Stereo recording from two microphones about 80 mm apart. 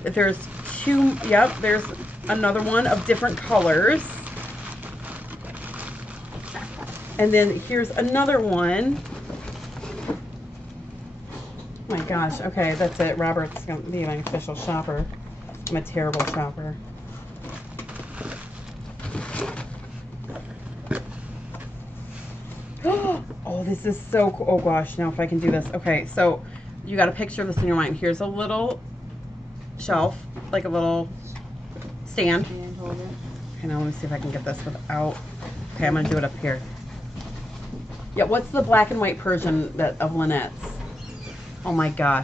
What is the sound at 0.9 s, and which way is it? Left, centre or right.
Speech, centre.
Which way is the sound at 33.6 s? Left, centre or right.
Centre.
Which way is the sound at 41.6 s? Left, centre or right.
Centre.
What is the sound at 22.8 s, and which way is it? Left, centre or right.
Speech, left.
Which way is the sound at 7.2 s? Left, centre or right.
Left.